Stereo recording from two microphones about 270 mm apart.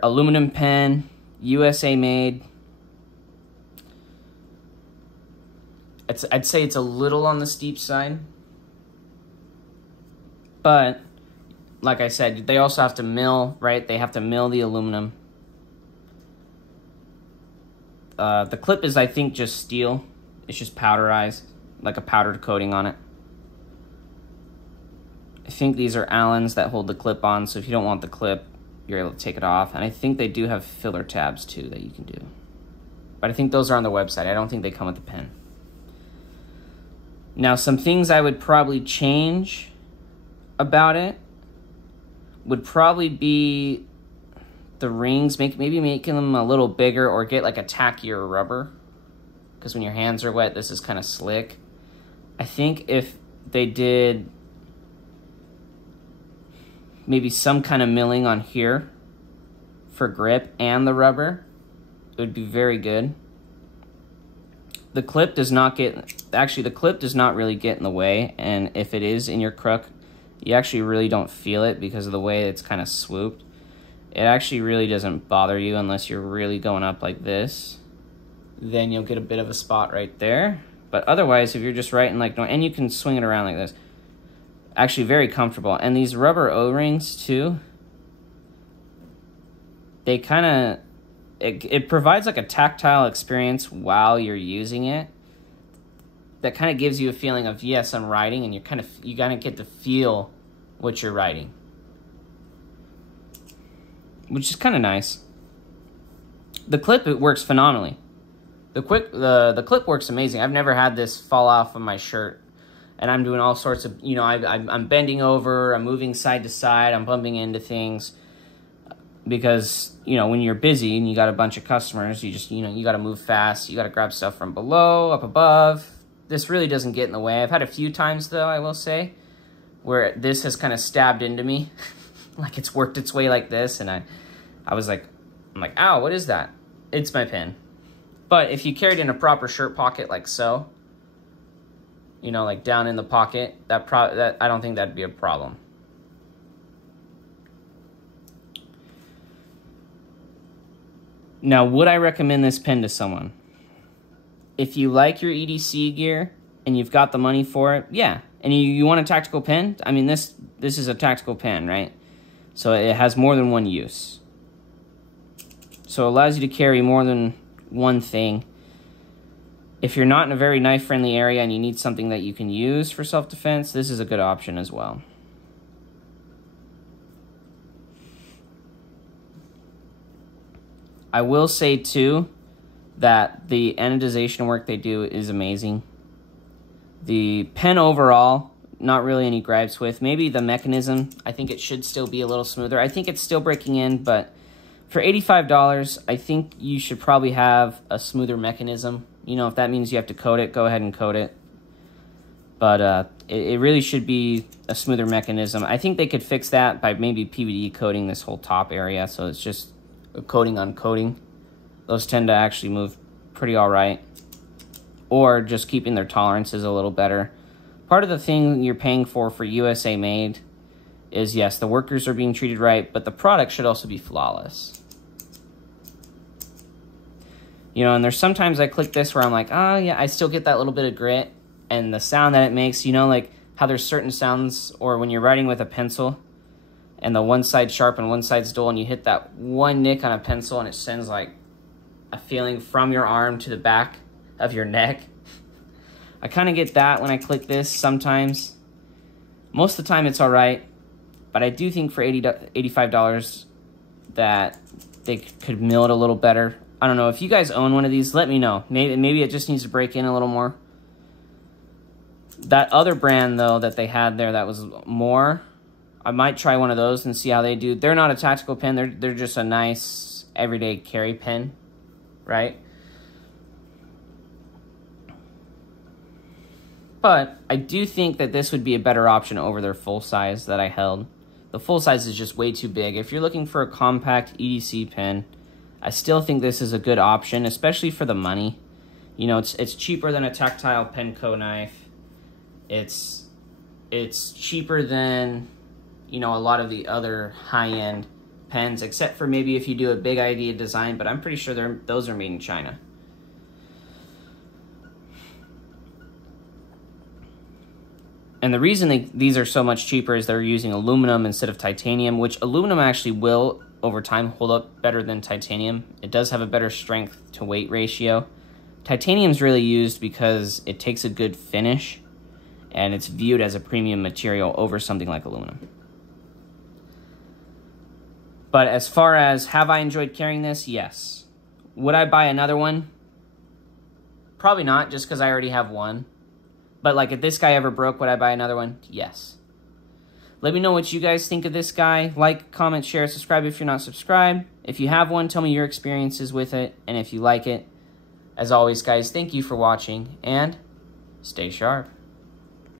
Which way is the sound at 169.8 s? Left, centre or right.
Left.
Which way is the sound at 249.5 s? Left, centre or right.
Left.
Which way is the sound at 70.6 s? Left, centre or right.
Centre.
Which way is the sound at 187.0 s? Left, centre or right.
Centre.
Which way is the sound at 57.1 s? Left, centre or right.
Centre.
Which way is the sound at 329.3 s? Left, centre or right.
Centre.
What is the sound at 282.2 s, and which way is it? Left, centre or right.
Speech, centre.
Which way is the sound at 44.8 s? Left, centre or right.
Centre.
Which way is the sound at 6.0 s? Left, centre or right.
Left.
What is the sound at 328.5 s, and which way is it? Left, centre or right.
Speech, centre.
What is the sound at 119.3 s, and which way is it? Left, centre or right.
Speech, left.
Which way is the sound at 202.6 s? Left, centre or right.
Centre.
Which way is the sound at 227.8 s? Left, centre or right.
Left.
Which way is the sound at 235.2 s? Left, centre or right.
Left.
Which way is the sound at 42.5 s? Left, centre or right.
Centre.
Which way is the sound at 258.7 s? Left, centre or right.
Centre.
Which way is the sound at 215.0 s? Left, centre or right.
Left.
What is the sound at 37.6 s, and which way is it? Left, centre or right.
Speech, centre.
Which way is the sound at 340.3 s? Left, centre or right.
Centre.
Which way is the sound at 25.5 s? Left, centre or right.
Centre.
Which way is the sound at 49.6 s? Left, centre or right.
Centre.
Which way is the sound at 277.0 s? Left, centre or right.
Centre.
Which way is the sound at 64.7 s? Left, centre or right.
Centre.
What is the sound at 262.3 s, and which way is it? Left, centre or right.
Speech, centre.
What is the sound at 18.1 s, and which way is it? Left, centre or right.
Speech, centre.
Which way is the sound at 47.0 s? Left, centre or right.
Centre.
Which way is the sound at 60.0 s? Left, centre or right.
Left.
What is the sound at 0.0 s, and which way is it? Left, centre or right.
Speech, left.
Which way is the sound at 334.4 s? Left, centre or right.
Centre.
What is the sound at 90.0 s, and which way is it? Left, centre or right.
Speech, centre.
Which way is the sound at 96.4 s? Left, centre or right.
Left.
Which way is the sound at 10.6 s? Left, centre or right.
Left.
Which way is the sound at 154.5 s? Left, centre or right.
Centre.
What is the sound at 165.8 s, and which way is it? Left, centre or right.
Speech, left.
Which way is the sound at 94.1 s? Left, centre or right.
Left.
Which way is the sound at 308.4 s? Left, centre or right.
Left.